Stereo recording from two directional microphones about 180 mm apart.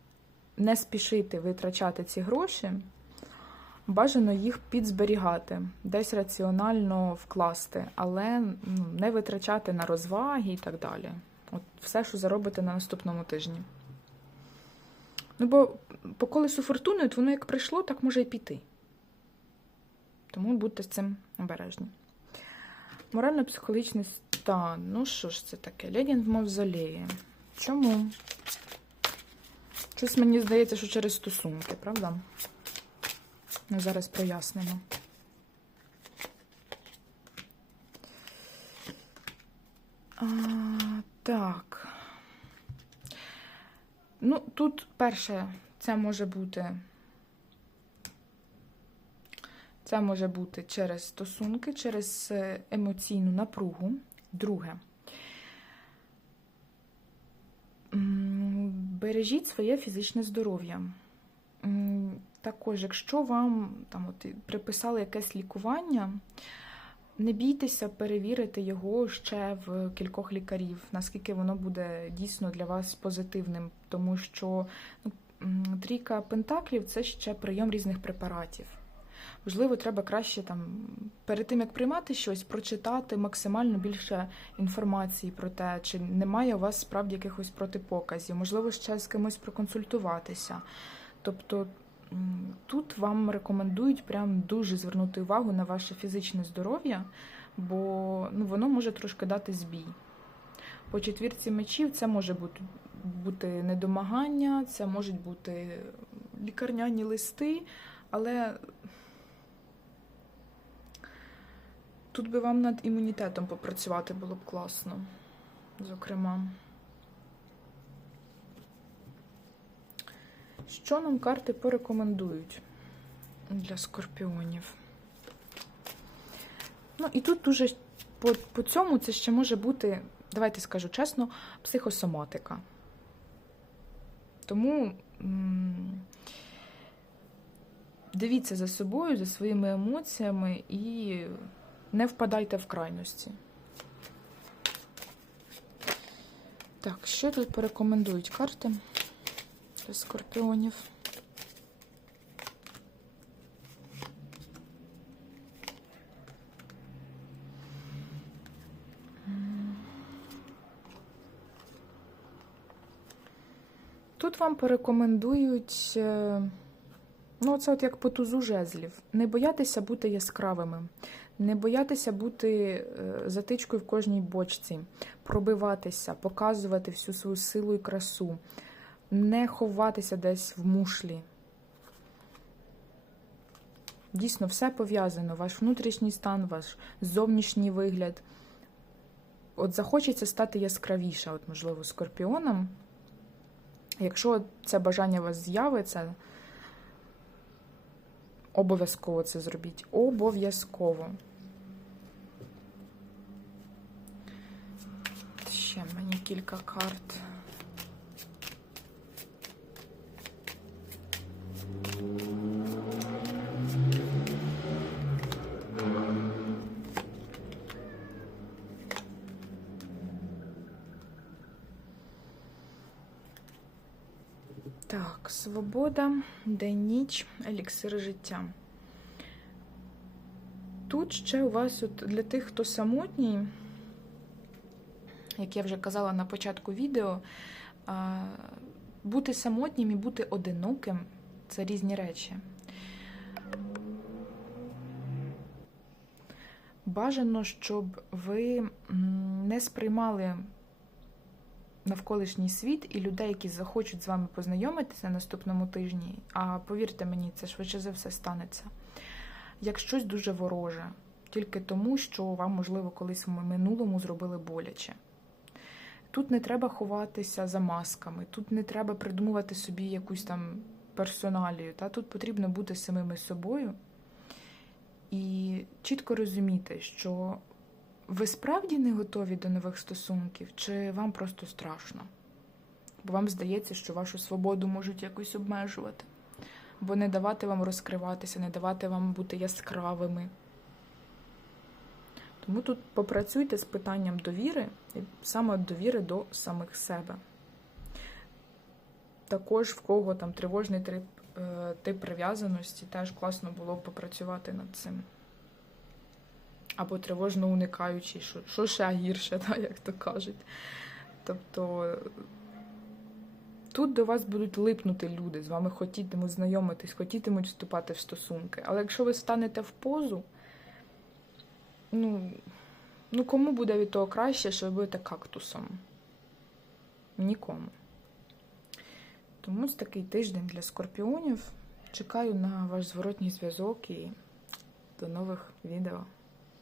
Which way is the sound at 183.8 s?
15° right (ahead or behind).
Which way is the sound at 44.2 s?
10° right (ahead or behind).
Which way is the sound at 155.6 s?
10° right (ahead or behind).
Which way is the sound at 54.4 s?
10° right (ahead or behind).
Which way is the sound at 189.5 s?
15° right (ahead or behind).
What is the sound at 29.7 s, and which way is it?
Speech, 15° right (ahead or behind).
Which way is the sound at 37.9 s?
15° right (ahead or behind).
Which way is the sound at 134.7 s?
5° left (ahead or behind).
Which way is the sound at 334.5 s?
10° right (ahead or behind).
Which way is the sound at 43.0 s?
Centre (ahead or behind).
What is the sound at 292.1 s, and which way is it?
Speech, 10° right (ahead or behind).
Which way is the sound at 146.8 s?
25° right (ahead or behind).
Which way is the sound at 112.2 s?
Centre (ahead or behind).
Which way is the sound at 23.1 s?
10° right (ahead or behind).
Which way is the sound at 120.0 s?
15° right (ahead or behind).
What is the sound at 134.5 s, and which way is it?
Speech, centre (ahead or behind).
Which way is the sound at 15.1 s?
10° right (ahead or behind).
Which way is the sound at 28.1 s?
Centre (ahead or behind).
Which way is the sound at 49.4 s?
5° right (ahead or behind).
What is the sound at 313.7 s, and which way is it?
Speech, 10° right (ahead or behind).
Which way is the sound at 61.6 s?
10° right (ahead or behind).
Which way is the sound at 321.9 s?
5° right (ahead or behind).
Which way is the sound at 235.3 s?
Centre (ahead or behind).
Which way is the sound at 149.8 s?
25° right (ahead or behind).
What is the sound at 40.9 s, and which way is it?
Music, 15° right (ahead or behind).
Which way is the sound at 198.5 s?
10° right (ahead or behind).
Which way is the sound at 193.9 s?
15° right (ahead or behind).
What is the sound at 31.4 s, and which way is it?
Speech, 15° right (ahead or behind).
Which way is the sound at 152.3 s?
5° right (ahead or behind).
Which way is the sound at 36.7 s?
15° right (ahead or behind).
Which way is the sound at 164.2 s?
10° right (ahead or behind).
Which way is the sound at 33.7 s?
15° right (ahead or behind).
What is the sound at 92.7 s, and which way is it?
Speech, 10° right (ahead or behind).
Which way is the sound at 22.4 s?
15° right (ahead or behind).